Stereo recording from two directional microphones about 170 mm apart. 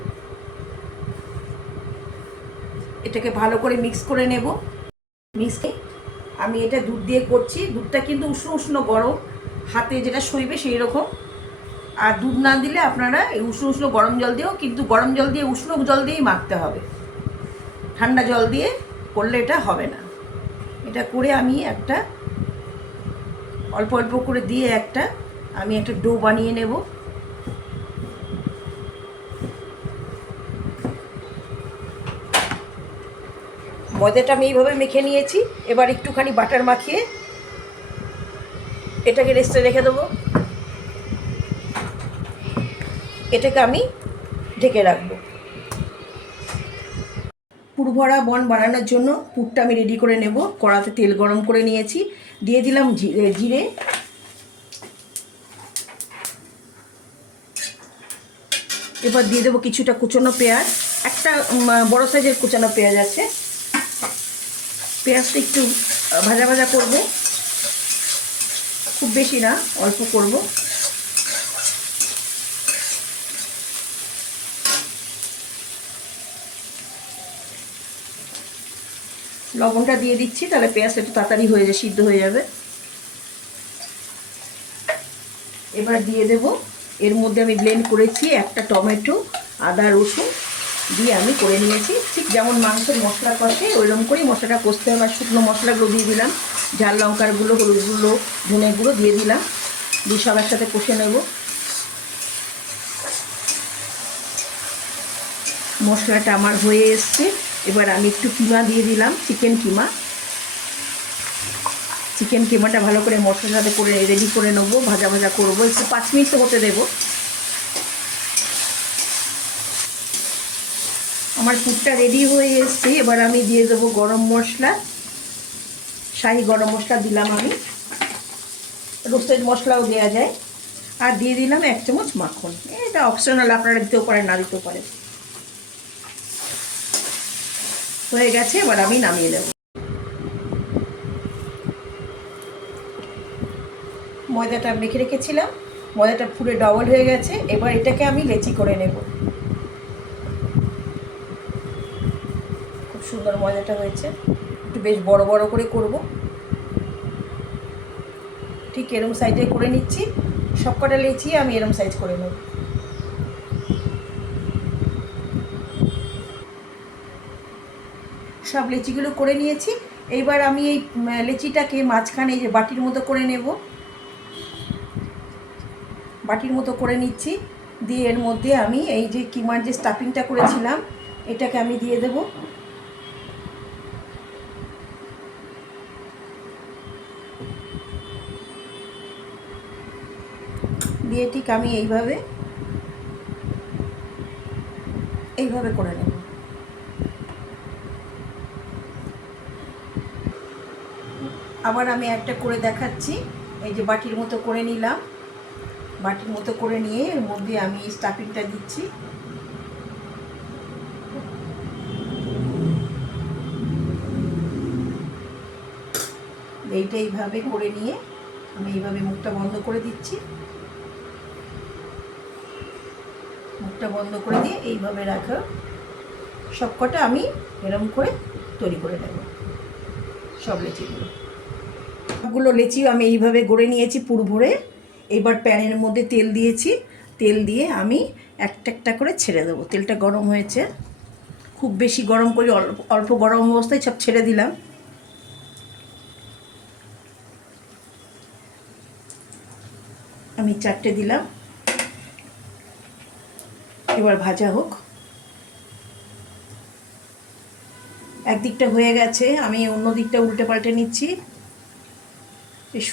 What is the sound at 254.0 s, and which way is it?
Speech, 55° left (ahead or behind).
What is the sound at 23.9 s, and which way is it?
Speech, 5° right (ahead or behind).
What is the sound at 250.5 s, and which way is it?
A woman's voice, 75° left (ahead or behind).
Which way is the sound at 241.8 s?
75° left (ahead or behind).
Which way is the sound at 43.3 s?
Centre (ahead or behind).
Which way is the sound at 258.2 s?
70° left (ahead or behind).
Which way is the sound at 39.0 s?
Centre (ahead or behind).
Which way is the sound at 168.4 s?
Centre (ahead or behind).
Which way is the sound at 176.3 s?
Centre (ahead or behind).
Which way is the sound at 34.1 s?
Centre (ahead or behind).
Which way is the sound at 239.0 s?
70° left (ahead or behind).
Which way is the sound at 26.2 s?
5° right (ahead or behind).